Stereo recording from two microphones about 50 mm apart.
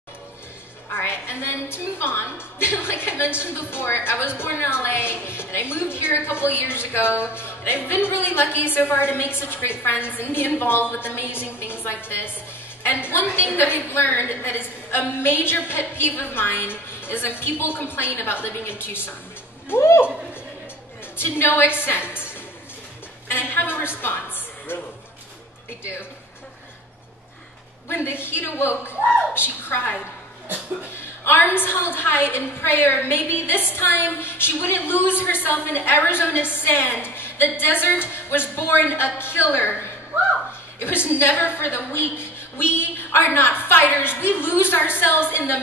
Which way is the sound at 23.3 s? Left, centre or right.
Left.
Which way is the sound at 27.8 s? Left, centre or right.
Left.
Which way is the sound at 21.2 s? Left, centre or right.
Left.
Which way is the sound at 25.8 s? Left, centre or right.
Left.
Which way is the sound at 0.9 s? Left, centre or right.
Left.